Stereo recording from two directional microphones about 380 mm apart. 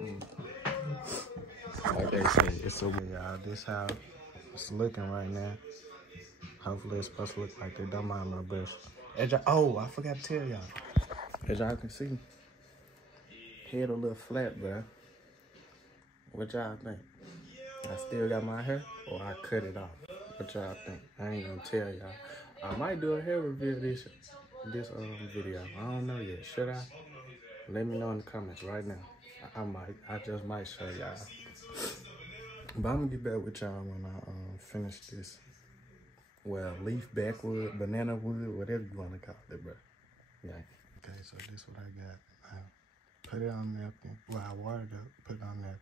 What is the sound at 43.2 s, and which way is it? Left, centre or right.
Speech, right.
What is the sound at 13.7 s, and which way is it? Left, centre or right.
A man's voice, centre.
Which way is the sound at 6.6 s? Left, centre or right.
Centre.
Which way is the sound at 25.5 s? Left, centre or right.
Centre.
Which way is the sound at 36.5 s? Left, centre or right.
Centre.